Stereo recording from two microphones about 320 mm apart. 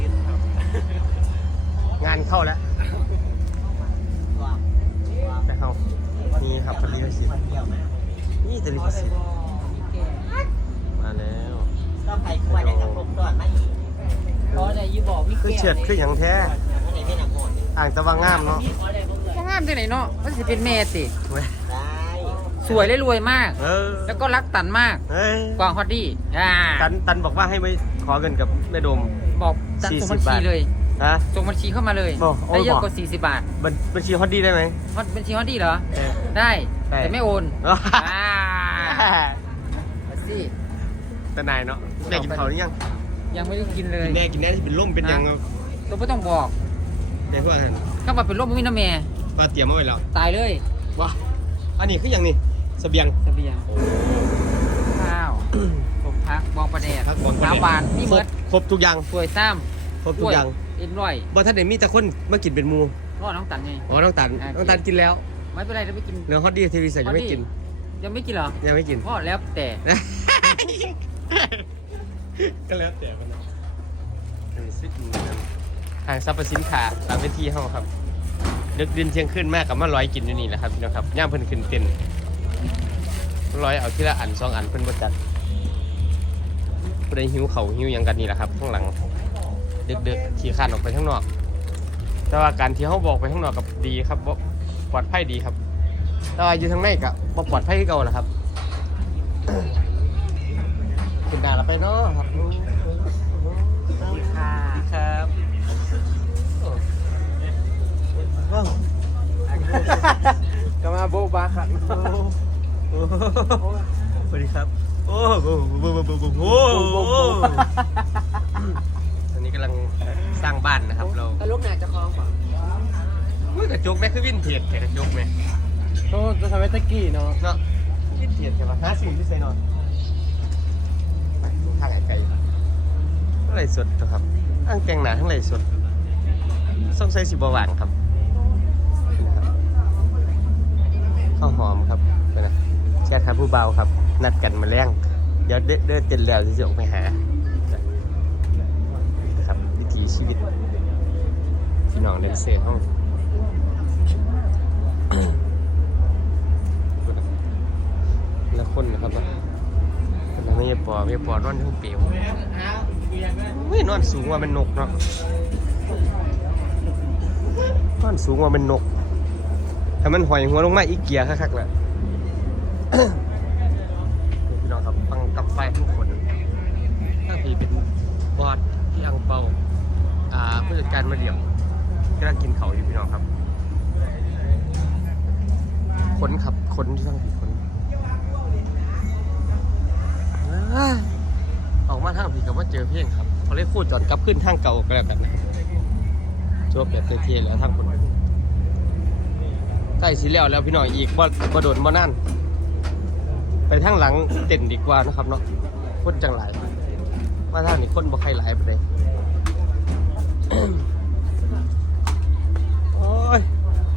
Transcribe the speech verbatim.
งานเข้าแล้วแต่เขานี่ครับผลิตสินี่ผลิตสิมาแล้วก็ไผ่ควายได้กับพวกตอนมาอีกเพราะอะไรยูบอกวิคือเฉียดคืออย่างแท้อ่างตะวันงามเนาะก็งามที่ไหนเนาะมันจะเป็นแม่สิสวยและรวยมากแล้วก็รักตันมากกวางฮอตดี้ตันตันบอกว่าให้ไม่ขอเงินกับแม่ดมบอกตันส่งบัญชีเลยส่งบัญชีเข้ามาเลยได้เยอะกว่าสี่สิบบาทบัญชีฮอตดี้ได้ไหมบัญชีฮอตดี้เหรอได้แต่ไม่โอนสิแต่นายเนาะแม่กินเขาหรือยังยังไม่ได้กินเลยแม่กินแน่ที่เป็นร่มเป็นยังเราไม่ต้องบอกเดี๋ยวเพื่อนก็มาเป็นร่มไม่น้ำแม่มาเตรียมมาไว้แล้วตายเลยว้าอันนี้คืออย่างนี้เสบียงเสบียงข้าวผมพักบองประเดดข้าวบานนี่เบิดครบทุกอย่างสวยซ้ำครบทุกอย่างเอ็นร้อยบ่ท่านเด็กมีแต่คนมากินเป็นมูก็น้องตันไงอ๋อน้องตันน้องตันกินแล้วไม่เป็นไรเราไม่กินเนื้อฮอตดี้ทีวีใส่ยังไม่กินยังไม่กินเหรอยังไม่กินพ่อแล้วแต่ก็แล้วแต่กันนะห่างซับประสินค้าตามเวทีเขาครับดึกดินเชียงขึ้นมากกับมาร้อยกินอยู่นี่แหละครับพี่น้องครับย่ามเพิ่นขึ้นเต้นร้อยเอาทีละอันสองอันเพิ่นบ่จัดเพิ่นหิวเข่าหิวยังกันนี่แหละครับข้างหลังดึกๆขี่ข้านออกไปข้างนอกแต่ว่าการที่เขาบอกไปข้างนอกกับดีครับปลอดภัยดีครับแต่ว่าอยู่ทางในกับปลอดภัยที่เก่าแหละครับขึ้นด่าเราไปเนาะครับดีค่ะครับก็มาโบบาขันสวัสดีครับโอ้โหโบโบโบโบโบตอนนี้กำลังสร้างบ้านนะครับเราตะลุกเนี่ยจะคล้องป่ะอุ้ยกระจกแม่คือวินเทจแค่กระจกแม่โอ้จะทำให้ตะกี้เนาะเนาะวินเทจใช่ป่ะห้าสิบที่ใส่นอนไปทางไอ้ไก่ทั้งไรสดครับอ่างแกงหนาทั้งไรสดส่งใส่สีบหวานครับข้าวหอมครับเป็นไงแชทครับผู้เบาครับนัดกันมาแล้งเดี๋ยวเดินเต้นแล้วจะออกไปหานะครับวิถีชีวิตพี่น้องเดนเซ่ห้องแล้วคนนะครับมันไม่ใช่ปอไม่ใช่ปอนอนทั้งเปลวไม่นอนสูงว่าเป็นนกเนาะนอนสูงว่าเป็นนกถ้ามันหอยหัวลงมาอีกเกียร์คักๆแหละพี่น้องครับฟังกับไฟทุกคนถ้าพี่เป็นบอสที่อังเปาอ่าผู้จัดการมาเดี่ยวกำลังกินเขาอยู่พี่น้องครับขนขับขนที่ทั้งผีขนออกมาทางผีกับว่าเจอเพี้ยงครับเขาเรียกคู่จอดกลับขึ้นทางเก่าก็แล้วกันนะโจบแบบเท่ๆแล้วทางคนใกล้สิแล้วแล้วพี่น้องอีกบ่บ่โดนบ่นั่นไปทางหลังเต้นดีกว่านะครับเนาะคนจังหลายว่าทางนี้คนบ่ใครหลายไปเลยโอ้ย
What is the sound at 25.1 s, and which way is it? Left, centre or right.
A man's voice, centre.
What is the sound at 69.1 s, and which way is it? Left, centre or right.
Speech, centre.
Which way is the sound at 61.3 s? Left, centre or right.
Right.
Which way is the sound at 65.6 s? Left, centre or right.
Centre.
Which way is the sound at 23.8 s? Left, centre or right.
Centre.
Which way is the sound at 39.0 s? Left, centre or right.
Centre.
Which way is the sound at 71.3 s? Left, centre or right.
Centre.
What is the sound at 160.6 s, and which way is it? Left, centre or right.
Speech, centre.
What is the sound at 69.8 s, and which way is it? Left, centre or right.
Fowl, right.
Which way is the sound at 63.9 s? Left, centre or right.
Right.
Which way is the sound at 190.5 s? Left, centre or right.
Centre.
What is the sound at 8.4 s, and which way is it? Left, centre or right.
Speech, centre.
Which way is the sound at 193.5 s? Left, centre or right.
Centre.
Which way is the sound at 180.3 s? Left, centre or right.
Centre.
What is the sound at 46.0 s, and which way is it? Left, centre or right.
Speech, centre.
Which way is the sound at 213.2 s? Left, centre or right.
Centre.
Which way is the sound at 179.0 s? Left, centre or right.
Centre.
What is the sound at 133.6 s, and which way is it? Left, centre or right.
Speech, centre.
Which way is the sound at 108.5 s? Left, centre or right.
Centre.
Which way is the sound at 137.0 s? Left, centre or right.
Centre.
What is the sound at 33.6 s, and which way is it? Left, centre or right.
A man's voice, centre.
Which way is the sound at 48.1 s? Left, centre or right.
Centre.